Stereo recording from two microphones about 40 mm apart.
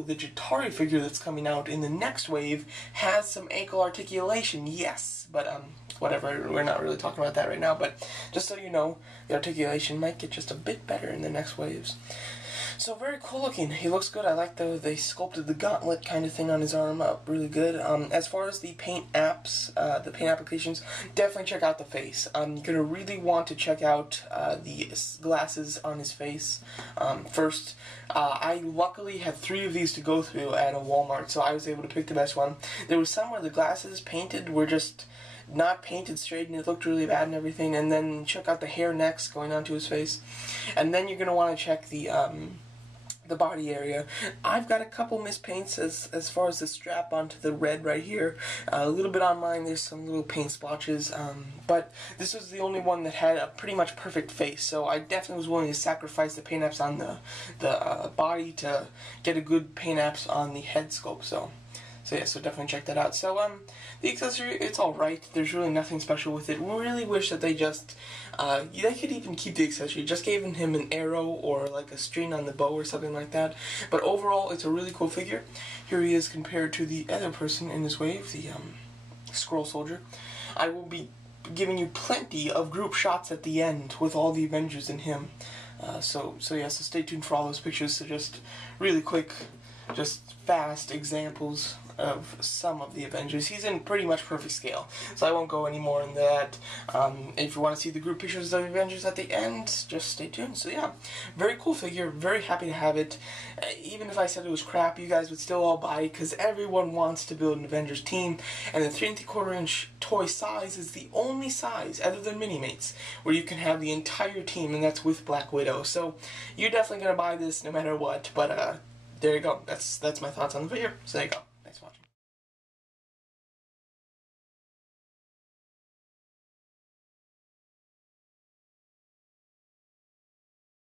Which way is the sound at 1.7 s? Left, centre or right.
Left.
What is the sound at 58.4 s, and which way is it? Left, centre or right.
Speech, left.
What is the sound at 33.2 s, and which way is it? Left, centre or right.
Speech, centre.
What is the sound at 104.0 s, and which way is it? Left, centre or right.
Speech, centre.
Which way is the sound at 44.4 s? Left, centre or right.
Left.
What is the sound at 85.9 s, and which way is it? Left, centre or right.
Speech, left.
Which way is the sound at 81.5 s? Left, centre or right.
Left.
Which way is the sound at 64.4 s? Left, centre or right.
Centre.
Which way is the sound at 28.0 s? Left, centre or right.
Centre.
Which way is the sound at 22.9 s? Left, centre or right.
Left.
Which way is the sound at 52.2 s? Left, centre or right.
Left.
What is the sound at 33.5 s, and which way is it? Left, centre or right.
Speech, left.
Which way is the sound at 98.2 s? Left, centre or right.
Centre.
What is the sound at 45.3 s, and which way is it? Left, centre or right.
Speech, left.